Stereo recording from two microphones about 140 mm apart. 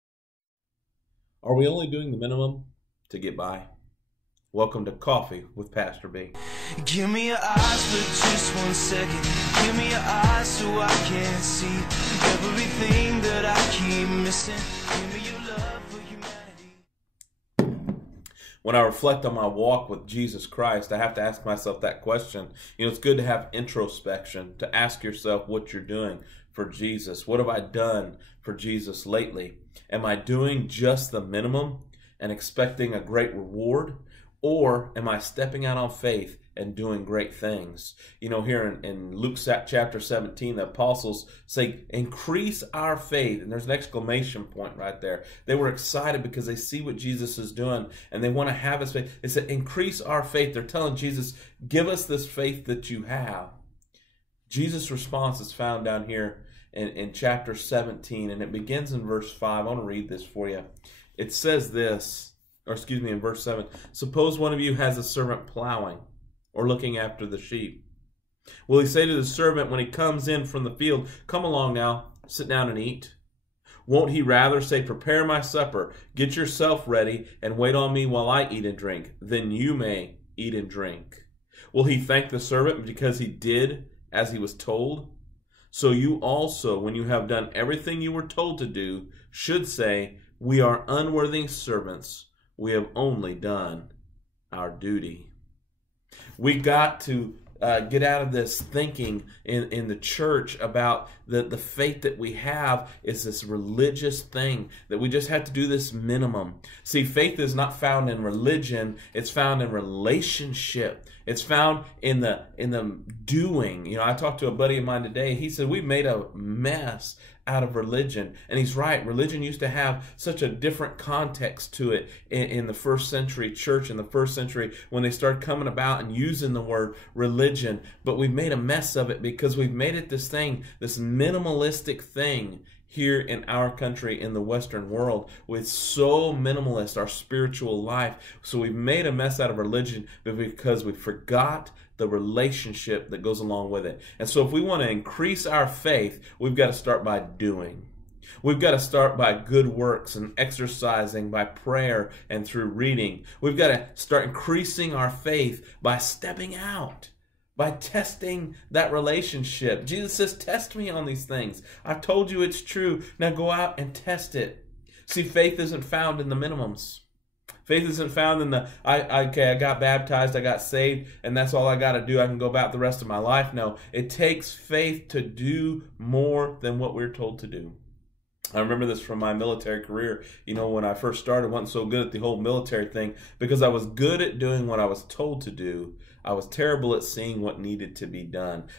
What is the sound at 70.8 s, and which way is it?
Speech, 15° left (ahead or behind).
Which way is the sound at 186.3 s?
15° left (ahead or behind).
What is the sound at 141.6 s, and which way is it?
Speech, 15° left (ahead or behind).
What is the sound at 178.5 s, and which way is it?
Speech, 15° left (ahead or behind).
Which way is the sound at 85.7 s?
20° left (ahead or behind).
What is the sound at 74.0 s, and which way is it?
Speech, 20° left (ahead or behind).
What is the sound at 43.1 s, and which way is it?
Speech, 15° left (ahead or behind).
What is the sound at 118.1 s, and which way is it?
Speech, 15° left (ahead or behind).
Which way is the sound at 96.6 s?
15° left (ahead or behind).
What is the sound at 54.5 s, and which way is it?
Speech, 20° left (ahead or behind).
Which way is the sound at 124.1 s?
10° left (ahead or behind).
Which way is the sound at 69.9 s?
15° left (ahead or behind).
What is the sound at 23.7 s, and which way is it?
Speech, 25° left (ahead or behind).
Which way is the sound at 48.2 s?
20° left (ahead or behind).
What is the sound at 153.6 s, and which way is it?
Speech, 20° left (ahead or behind).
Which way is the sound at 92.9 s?
25° left (ahead or behind).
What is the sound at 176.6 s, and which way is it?
Speech, 10° left (ahead or behind).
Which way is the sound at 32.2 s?
20° left (ahead or behind).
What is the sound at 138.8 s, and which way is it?
Speech, 15° left (ahead or behind).